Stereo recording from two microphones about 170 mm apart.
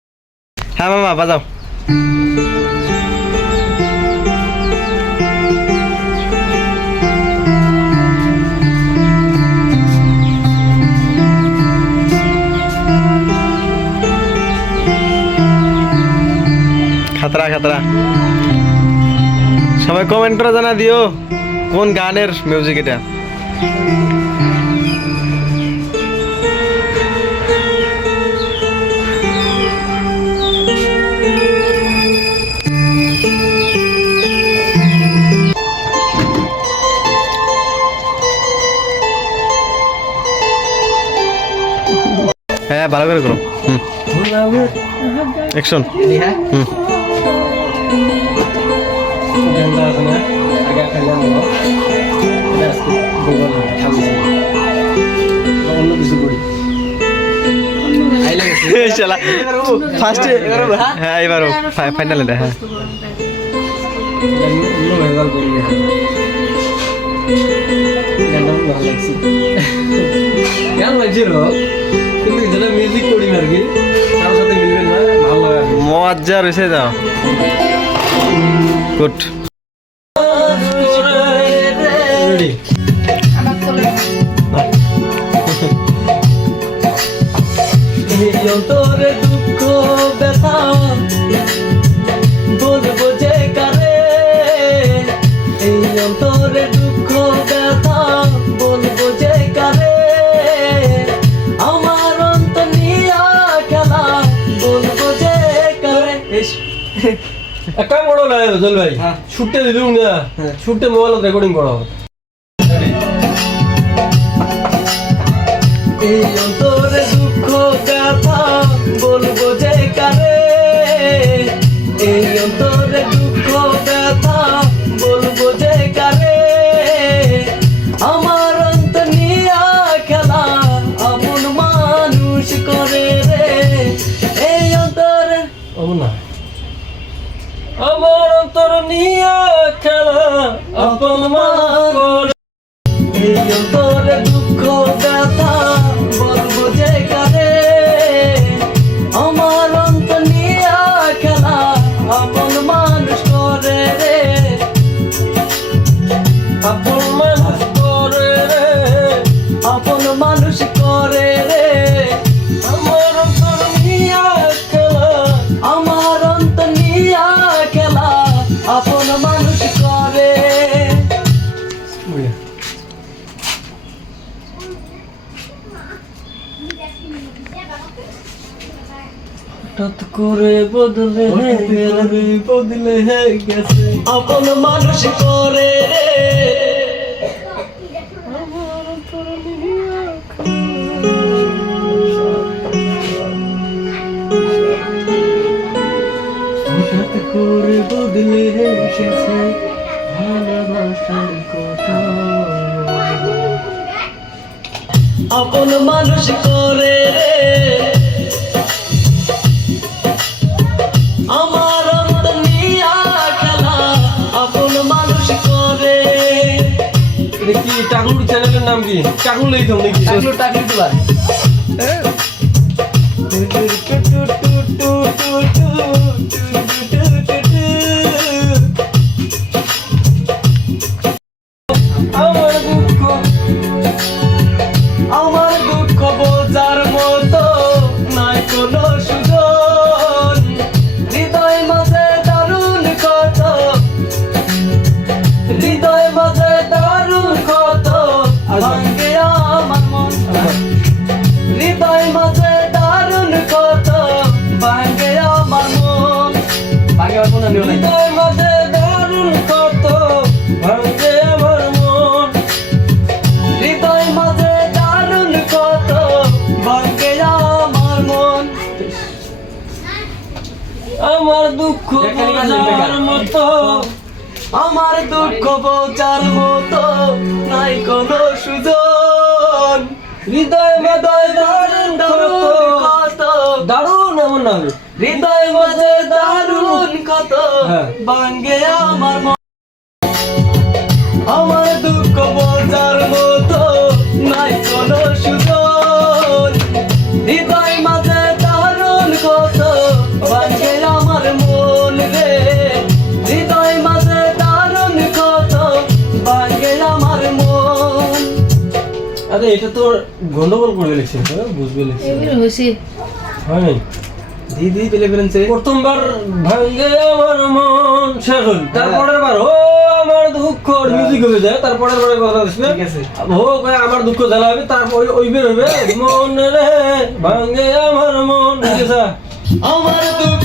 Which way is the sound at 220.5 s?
25° right (ahead or behind).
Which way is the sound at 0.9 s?
5° right (ahead or behind).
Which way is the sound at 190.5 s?
25° right (ahead or behind).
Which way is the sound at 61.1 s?
5° right (ahead or behind).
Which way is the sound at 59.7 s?
20° right (ahead or behind).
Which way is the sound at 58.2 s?
10° right (ahead or behind).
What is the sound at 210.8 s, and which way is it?
Music, 25° right (ahead or behind).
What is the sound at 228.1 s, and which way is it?
Music, 25° right (ahead or behind).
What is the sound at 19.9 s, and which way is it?
Speech, 10° right (ahead or behind).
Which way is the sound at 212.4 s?
25° right (ahead or behind).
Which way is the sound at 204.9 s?
30° right (ahead or behind).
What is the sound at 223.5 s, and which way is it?
Music, 25° right (ahead or behind).